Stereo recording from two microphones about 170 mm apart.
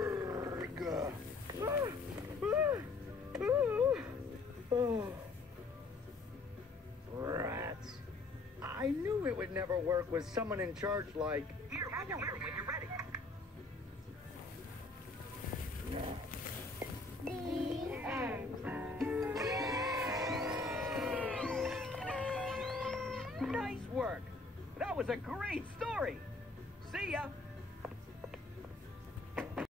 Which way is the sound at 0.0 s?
20° right (ahead or behind).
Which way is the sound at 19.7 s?
20° right (ahead or behind).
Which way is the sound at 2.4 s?
10° right (ahead or behind).